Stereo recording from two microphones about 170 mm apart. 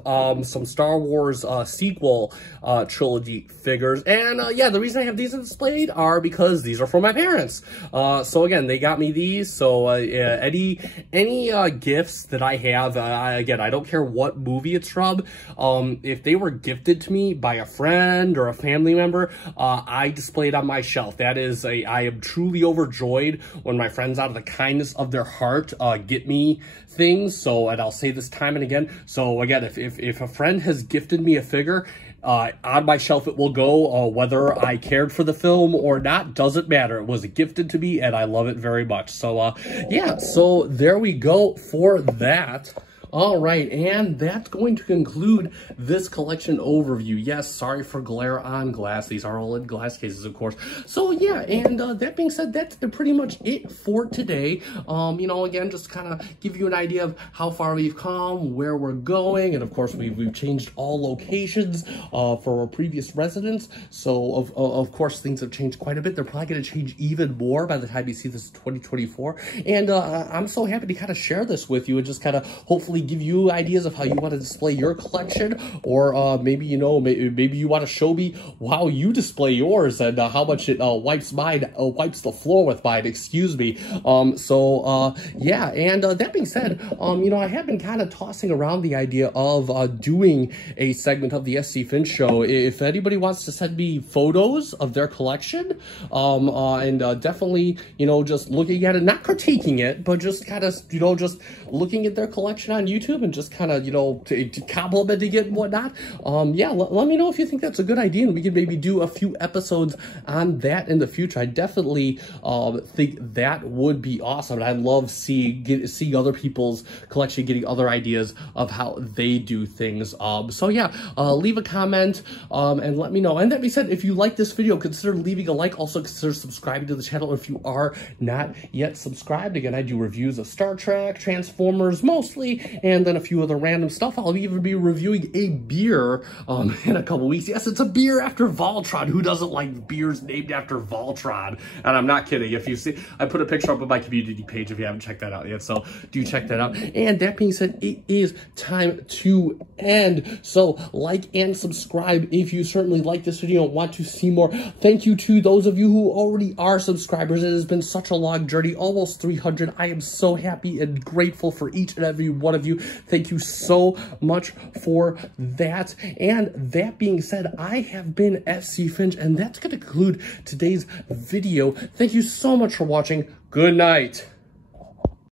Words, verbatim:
um, some Star Wars uh, sequel uh, trilogy figures. And uh, yeah, the reason I have these displayed are because these are for my parents. Uh, so again, they got me these. So uh, yeah, any any uh, gifts that I have, uh, I, again, I don't care what movie it's from. Um, if they were gifted to me by a friend or a family member, uh, I display it on my shelf. That is a, I am truly overjoyed when my friends, out of the kindness of their heart, uh, get me things. So, and I'll say this time and again. So again, if, if, if a friend has gifted me a figure, Uh, on my shelf it will go, uh, whether I cared for the film or not, doesn't matter. It was gifted to me, and I love it very much. So, uh, yeah, so there we go for that. All right, and that's going to conclude this collection overview. Yes, sorry for glare on glass. These are all in glass cases, of course. So, yeah, and uh, that being said, that's pretty much it for today. Um, you know, again, just kind of give you an idea of how far we've come, where we're going, and of course, we've, we've changed all locations uh, for our previous residents. So, of, of course, things have changed quite a bit. They're probably going to change even more by the time you see this in twenty twenty-four. And uh, I'm so happy to kind of share this with you and just kind of hopefully give you ideas of how you want to display your collection, or uh, maybe, you know, maybe, maybe you want to show me how you display yours and uh, how much it uh, wipes mine, uh, wipes the floor with mine, excuse me. Um, so, uh, yeah, and uh, that being said, um, you know, I have been kind of tossing around the idea of uh, doing a segment of the S C Finch Show. If anybody wants to send me photos of their collection, um, uh, and uh, definitely, you know, just looking at it, not critiquing it, but just kind of, you know, just looking at their collection on YouTube and just kind of, you know, to, to complimenting it and whatnot. Um, yeah, let, let me know if you think that's a good idea, and we can maybe do a few episodes on that in the future. I definitely um, think that would be awesome. And I love seeing, get, seeing other people's collection, getting other ideas of how they do things. Um, so yeah, uh, leave a comment um, and let me know. And that being said, if you like this video, consider leaving a like. Also consider subscribing to the channel if you are not yet subscribed. Again, I do reviews of Star Trek, Transformers mostly, and then a few other random stuff. I'll even be reviewing a beer um, in a couple weeks. Yes, it's a beer after Voltron. Who doesn't like beers named after Voltron? And I'm not kidding. If you see, I put a picture up on my community page if you haven't checked that out yet. So do check that out. And that being said, it is time to end. So like and subscribe if you certainly like this video and want to see more. Thank you to those of you who already are subscribers. It has been such a long journey, almost three hundred. I am so happy and grateful for each and every one of you. Thank you so much for that. And that being said, I have been S C Finch, and that's going to conclude today's video. Thank you so much for watching. Good night.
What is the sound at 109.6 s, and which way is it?
Speech, 30° left (ahead or behind).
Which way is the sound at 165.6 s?
20° left (ahead or behind).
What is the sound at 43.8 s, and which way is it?
Speech, 30° left (ahead or behind).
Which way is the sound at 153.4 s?
35° left (ahead or behind).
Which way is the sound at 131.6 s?
10° left (ahead or behind).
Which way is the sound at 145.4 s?
15° left (ahead or behind).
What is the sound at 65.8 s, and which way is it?
Speech, 25° left (ahead or behind).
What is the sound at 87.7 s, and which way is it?
Speech, 20° left (ahead or behind).